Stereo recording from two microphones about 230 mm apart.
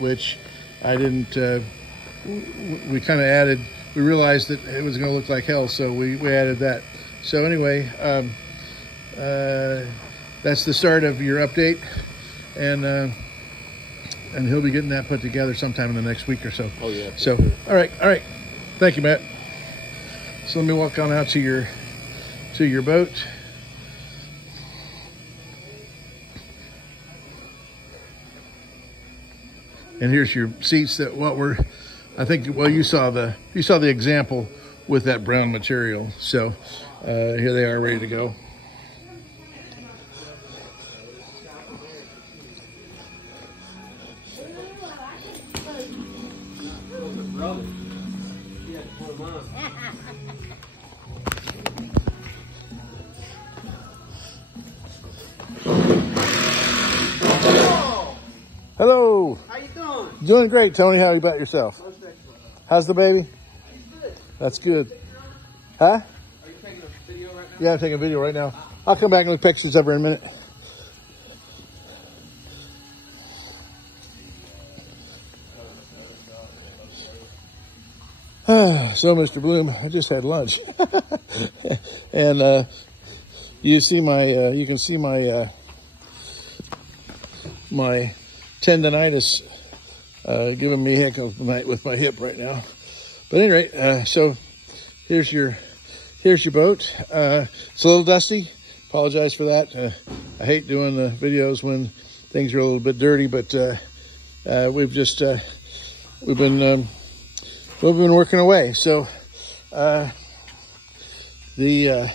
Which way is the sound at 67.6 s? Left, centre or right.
Centre.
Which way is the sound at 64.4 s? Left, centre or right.
Centre.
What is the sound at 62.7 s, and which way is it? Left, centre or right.
A man's voice, centre.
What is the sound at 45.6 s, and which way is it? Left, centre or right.
Music, centre.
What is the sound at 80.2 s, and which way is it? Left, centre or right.
Speech, centre.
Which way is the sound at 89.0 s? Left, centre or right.
Right.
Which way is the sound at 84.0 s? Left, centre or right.
Centre.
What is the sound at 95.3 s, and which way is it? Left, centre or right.
A man's voice, left.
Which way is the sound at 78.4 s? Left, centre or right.
Centre.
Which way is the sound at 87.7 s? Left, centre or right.
Left.